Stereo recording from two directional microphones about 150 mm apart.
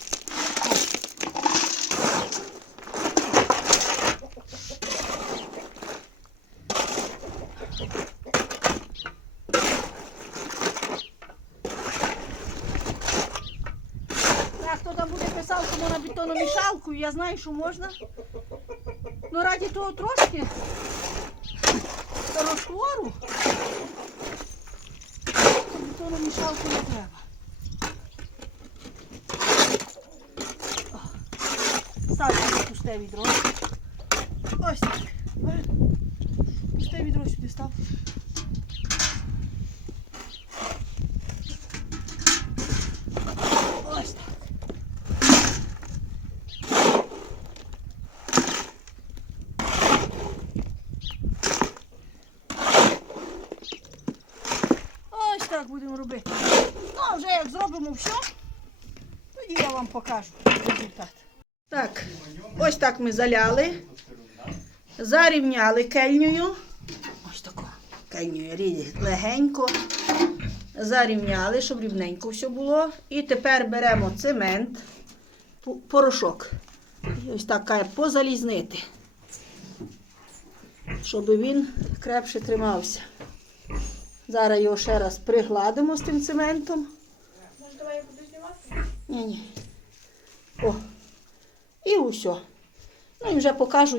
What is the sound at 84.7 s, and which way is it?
A woman's voice, 15° left (ahead or behind).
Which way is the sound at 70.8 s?
20° right (ahead or behind).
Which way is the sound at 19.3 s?
15° left (ahead or behind).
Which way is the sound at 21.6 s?
5° right (ahead or behind).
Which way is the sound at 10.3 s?
20° right (ahead or behind).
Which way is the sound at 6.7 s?
45° right (ahead or behind).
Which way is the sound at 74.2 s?
25° left (ahead or behind).